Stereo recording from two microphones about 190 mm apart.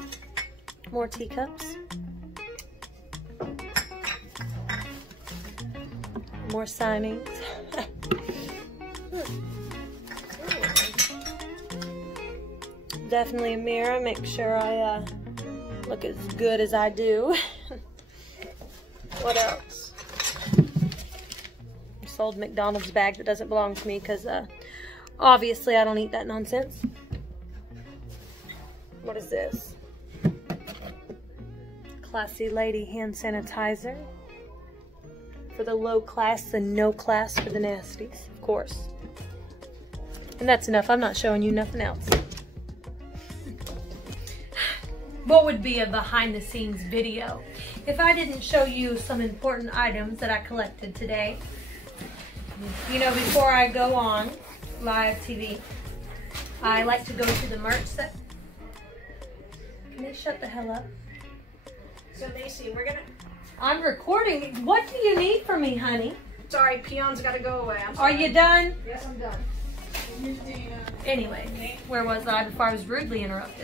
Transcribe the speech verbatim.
More teacups. More signings. Definitely a mirror. Make sure I uh, look as good as I do. What else? I sold McDonald's bag that doesn't belong to me because uh, obviously I don't eat that nonsense. What is this? Classy Lady hand sanitizer. For the low class and no class for the nasties, of course. And that's enough. I'm not showing you nothing else. What would be a behind the scenes video if I didn't show you some important items that I collected today? You know, before I go on live T V, I like to go to the merch set. Can they shut the hell up? So Macy, we're gonna... I'm recording. What do you need from me, honey? Sorry, Peon's gotta go away. I'm sorry. Are you done? Yes, I'm done. Anyway, where was I before I was rudely interrupted?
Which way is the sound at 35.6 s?
Centre (ahead or behind).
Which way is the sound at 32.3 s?
10° left (ahead or behind).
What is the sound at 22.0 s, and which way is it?
Music, 5° right (ahead or behind).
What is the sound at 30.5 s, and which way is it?
Music, 20° right (ahead or behind).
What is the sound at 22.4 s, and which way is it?
Speech, centre (ahead or behind).